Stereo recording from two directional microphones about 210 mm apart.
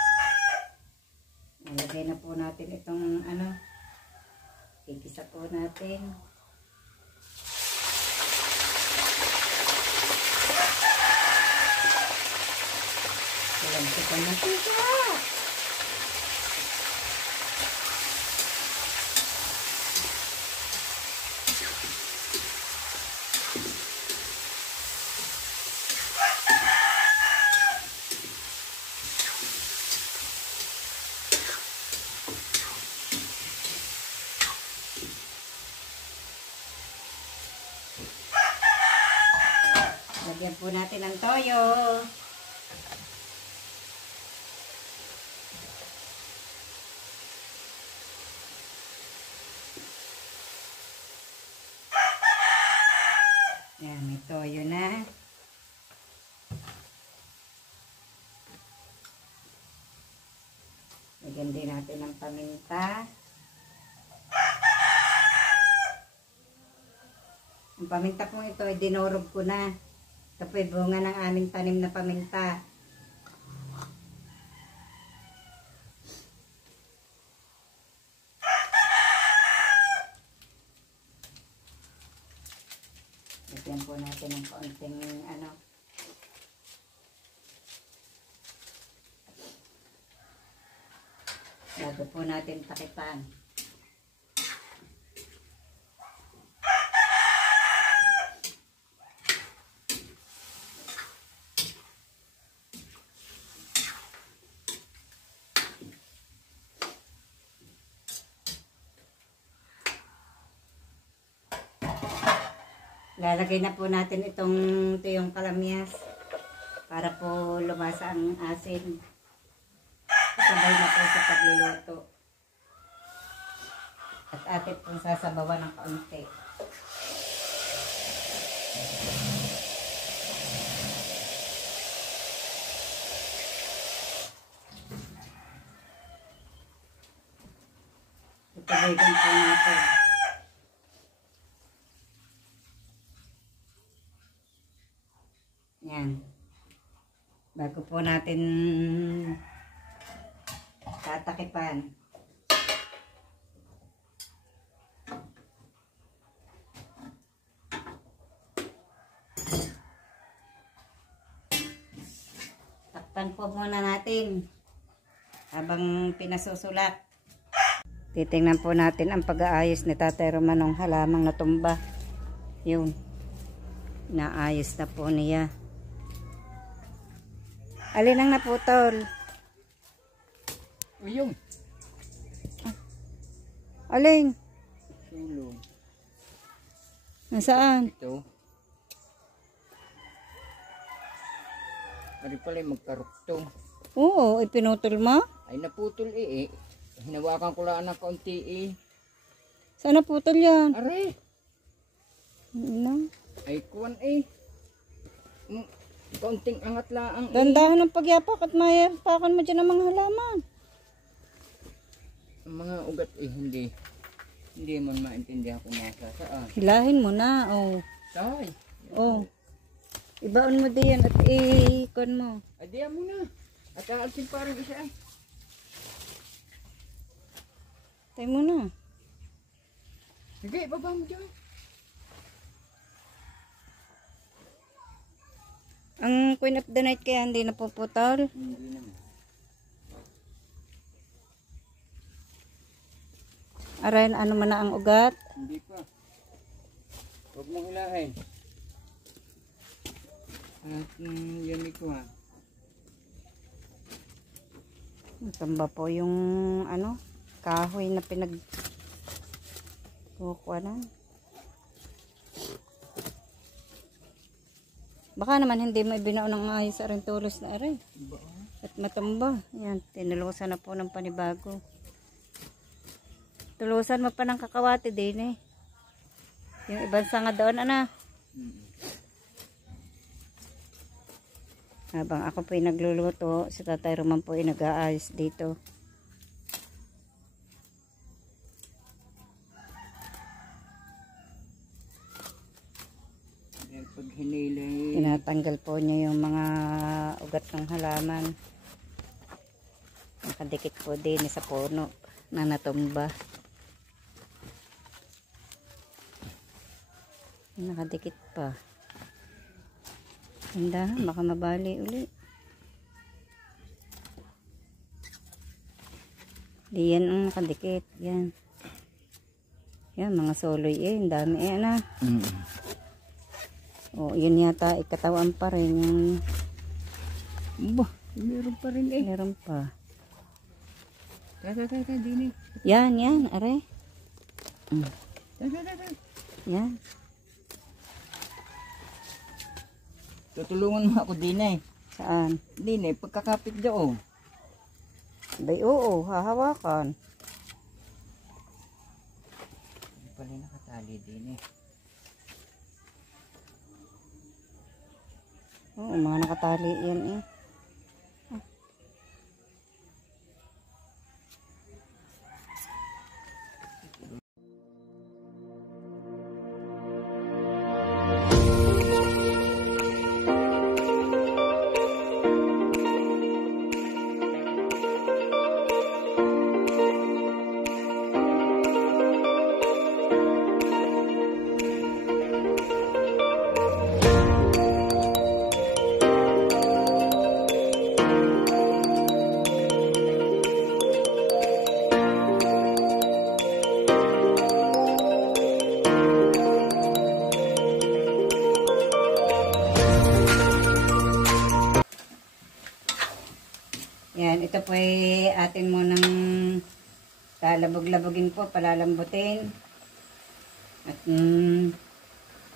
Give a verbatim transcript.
Nalagay na po natin itong ano, igisa po natin. Alam ko pa na siya. Lagyan po natin ng toyo. Yan, may toyo na. Lagyan din natin ng paminta. Ang paminta po ito ay dinurog ko na. Ito po yung bunga ng aming tanim na paminta. Lagyan po natin ng kaunting ano. Bago po natin takipan. Lalagay na po natin itong tuyong kalamyas para po lumasa ang asin. Sabay na po sa pagluluto. At atin po sasabawan ng kaunti. Tutuloy po natin. Yan. Bago po natin tatakipan. Takpan po muna natin habang pinasusulat. Titingnan po natin ang pag-aayos ni Tatay Roman ng halamang natumba. Yun. Naayos na po niya. Alin ang naputol? Uyong. Ah. Alin? Sulong. Nasaan? Ito. Ari pala yung magkaruktong. Oo, ipinutol mo? Ay naputol eh. Hinawakan ko lang ng kaunti eh. Saan naputol yan? Ari. Ano? Ay kuwan eh. Mm. Kaunting angat laang. Dandahan ng pagyapak at mayapakan mo dyan ang mga halaman. Ang mga ugat eh hindi hindi mo maintindihan kung nasa saan. Hilahin mo na, oh. Tay. Oh. Ibaon mo diyan at i-kon mo. Adiyan mo na. At aalsin parang isa ay. Tay mo na. Sige, baba mo dyan. Ang Queen of the Night kaya hindi napuputol? Hindi naman. Aray, ano man na ang ugat? Hindi pa. Huwag mong hilahin. At um, yan ko ha. Tamba po yung ano, kahoy na pinag kukuhanan. Baka naman hindi mo ibinao ng ayos sa rin tulos na aray. At matumba. Yan, tinulusan na po ng panibago. Tulusan mo pa ng kakawati din eh. Yung ibang sanga doon, ana. Habang ako po ay nagluluto, si Tatay Roman po ay nag-aayos dito. Pag hinili, tinatanggal po niya yung mga ugat ng halaman. Nakadikit po din sa puno na natumba. Nakadikit pa. Handa, baka mabali uli. Di yan ang nakadikit. Yan. Yan, mga soloy eh. Ang dami eh na. Mm. O, yun yata ikatawan pa rin yung... Bah, meron pa rin eh. Meron pa. Tata, tata, dini. Yan, yan, are. Mm. Tata, tata. Yan. Tutulungan mo ako din eh. Saan? Din eh, pagkakapit doon. Bay, oo, hahawakan. Hindi pala nakatali din eh. Oo, mga nakatali yan eh. Oh. Yan, ito po ay atin munang lalabog-labogin po, palalambutin. At mm,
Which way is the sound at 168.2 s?
5° right (ahead or behind).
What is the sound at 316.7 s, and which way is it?
Speech, 5° right (ahead or behind).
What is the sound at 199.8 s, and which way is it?
Speech, 25° right (ahead or behind).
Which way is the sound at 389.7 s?
Centre (ahead or behind).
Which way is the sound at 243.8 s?
20° right (ahead or behind).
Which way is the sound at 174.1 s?
Centre (ahead or behind).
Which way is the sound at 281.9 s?
5° left (ahead or behind).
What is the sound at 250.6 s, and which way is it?
Speech, 30° left (ahead or behind).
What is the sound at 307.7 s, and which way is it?
Speech, 5° right (ahead or behind).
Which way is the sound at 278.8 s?
10° right (ahead or behind).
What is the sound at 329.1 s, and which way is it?
Speech, 10° right (ahead or behind).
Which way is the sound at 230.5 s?
20° left (ahead or behind).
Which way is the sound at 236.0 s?
40° right (ahead or behind).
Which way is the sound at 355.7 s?
20° right (ahead or behind).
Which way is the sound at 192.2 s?
35° right (ahead or behind).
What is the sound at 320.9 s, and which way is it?
Speech, 10° right (ahead or behind).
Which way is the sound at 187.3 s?
35° right (ahead or behind).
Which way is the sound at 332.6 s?
30° right (ahead or behind).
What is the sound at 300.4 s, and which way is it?
Speech, 5° right (ahead or behind).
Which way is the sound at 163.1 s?
10° left (ahead or behind).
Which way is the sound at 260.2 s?
15° right (ahead or behind).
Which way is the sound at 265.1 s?
20° right (ahead or behind).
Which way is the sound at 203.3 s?
55° right (ahead or behind).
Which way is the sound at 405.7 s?
40° right (ahead or behind).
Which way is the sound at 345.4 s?
15° right (ahead or behind).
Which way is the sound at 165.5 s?
25° left (ahead or behind).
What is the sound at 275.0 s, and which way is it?
Speech, 5° left (ahead or behind).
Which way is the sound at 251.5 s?
50° left (ahead or behind).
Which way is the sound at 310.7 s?
5° right (ahead or behind).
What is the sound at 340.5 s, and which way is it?
Speech, 30° right (ahead or behind).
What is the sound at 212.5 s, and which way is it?
Speech, 20° right (ahead or behind).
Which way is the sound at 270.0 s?
Centre (ahead or behind).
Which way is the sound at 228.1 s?
30° right (ahead or behind).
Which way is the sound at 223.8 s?
30° right (ahead or behind).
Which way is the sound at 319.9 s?
10° right (ahead or behind).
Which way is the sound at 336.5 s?
10° right (ahead or behind).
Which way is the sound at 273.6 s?
5° left (ahead or behind).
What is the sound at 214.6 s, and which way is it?
Speech, 45° right (ahead or behind).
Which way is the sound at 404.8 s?
40° right (ahead or behind).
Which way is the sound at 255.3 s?
10° right (ahead or behind).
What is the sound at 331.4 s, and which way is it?
Speech, 40° right (ahead or behind).